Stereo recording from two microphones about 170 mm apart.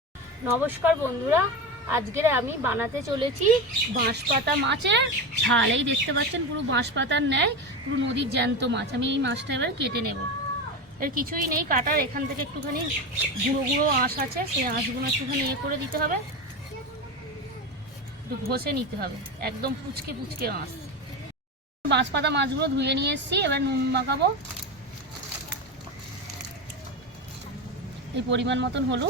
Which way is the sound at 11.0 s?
55° right (ahead or behind).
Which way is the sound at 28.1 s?
90° right.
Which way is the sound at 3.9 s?
70° right (ahead or behind).